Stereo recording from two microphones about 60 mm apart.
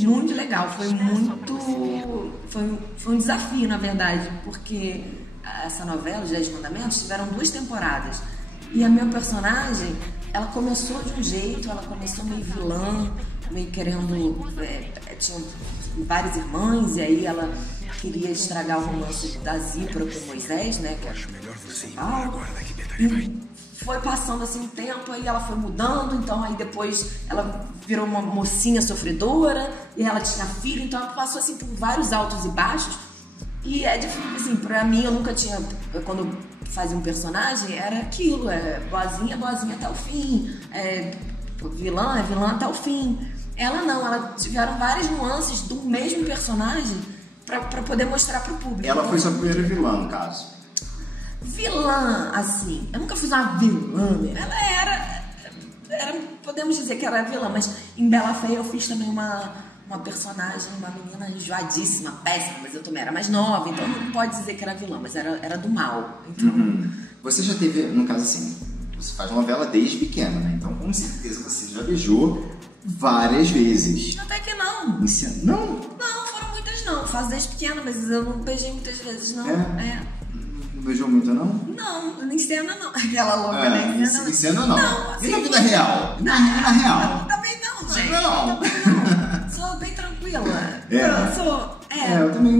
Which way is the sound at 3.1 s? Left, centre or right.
Left.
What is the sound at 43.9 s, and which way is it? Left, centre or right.
A woman's voice, left.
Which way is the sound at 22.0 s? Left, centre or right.
Centre.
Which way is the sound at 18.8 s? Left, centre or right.
Centre.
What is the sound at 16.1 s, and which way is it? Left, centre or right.
Speech, left.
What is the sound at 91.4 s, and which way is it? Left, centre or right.
Speech, left.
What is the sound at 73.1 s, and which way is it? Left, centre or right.
A woman's voice, right.